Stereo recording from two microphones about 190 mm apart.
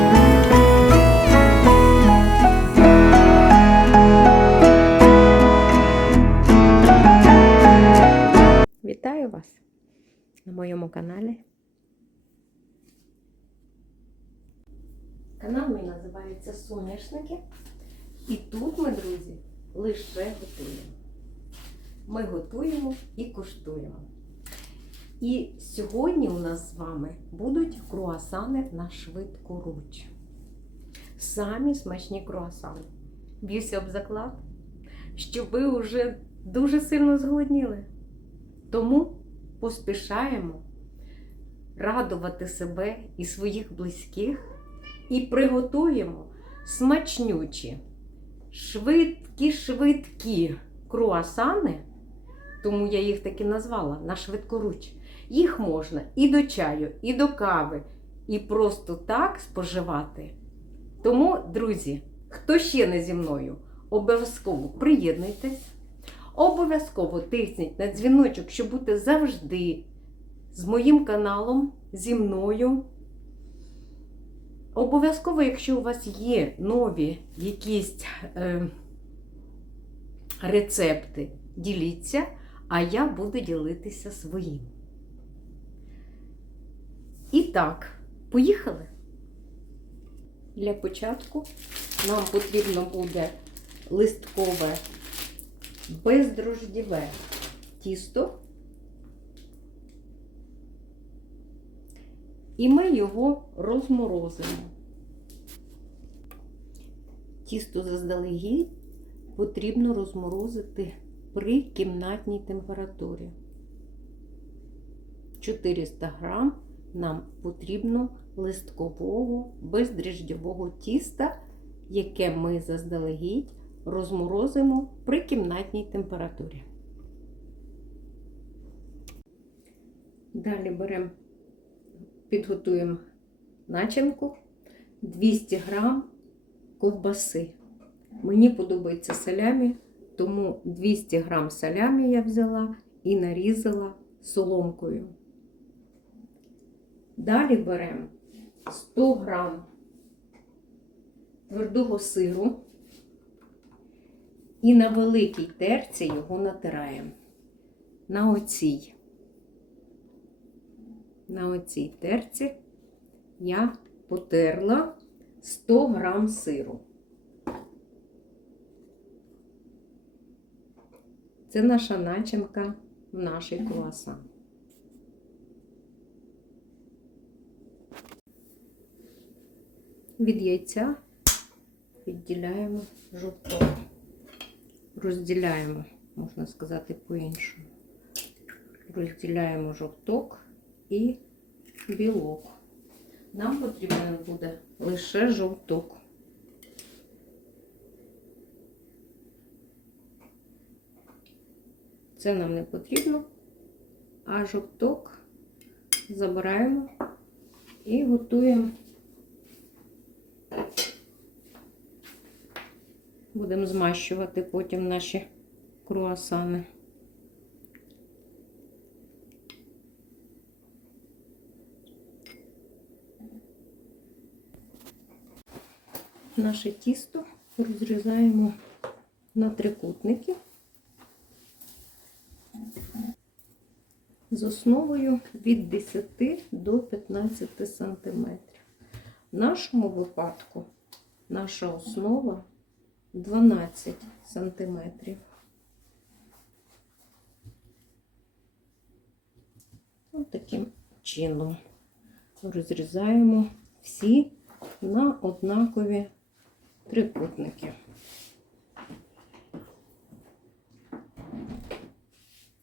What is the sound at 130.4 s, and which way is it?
Speech, 45° left (ahead or behind).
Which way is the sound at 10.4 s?
5° left (ahead or behind).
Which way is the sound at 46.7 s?
5° right (ahead or behind).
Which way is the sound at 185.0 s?
50° left (ahead or behind).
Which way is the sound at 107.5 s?
35° right (ahead or behind).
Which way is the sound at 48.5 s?
10° right (ahead or behind).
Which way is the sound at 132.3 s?
45° left (ahead or behind).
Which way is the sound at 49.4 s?
10° right (ahead or behind).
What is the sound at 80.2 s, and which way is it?
A woman's voice, centre (ahead or behind).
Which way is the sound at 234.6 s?
50° left (ahead or behind).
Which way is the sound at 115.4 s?
40° right (ahead or behind).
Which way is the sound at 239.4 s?
45° left (ahead or behind).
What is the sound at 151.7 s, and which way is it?
A woman's voice, 55° left (ahead or behind).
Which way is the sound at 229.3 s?
50° left (ahead or behind).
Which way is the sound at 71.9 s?
Centre (ahead or behind).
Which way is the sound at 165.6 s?
40° left (ahead or behind).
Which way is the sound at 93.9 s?
35° right (ahead or behind).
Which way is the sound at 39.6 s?
10° right (ahead or behind).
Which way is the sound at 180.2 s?
50° left (ahead or behind).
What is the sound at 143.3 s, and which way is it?
A woman's voice, 45° left (ahead or behind).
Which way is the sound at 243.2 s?
45° left (ahead or behind).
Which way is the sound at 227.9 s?
50° left (ahead or behind).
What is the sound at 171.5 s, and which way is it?
Speech, 45° left (ahead or behind).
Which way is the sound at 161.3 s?
45° left (ahead or behind).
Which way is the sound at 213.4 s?
50° left (ahead or behind).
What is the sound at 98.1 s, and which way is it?
Speech, 45° right (ahead or behind).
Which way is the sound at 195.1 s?
50° left (ahead or behind).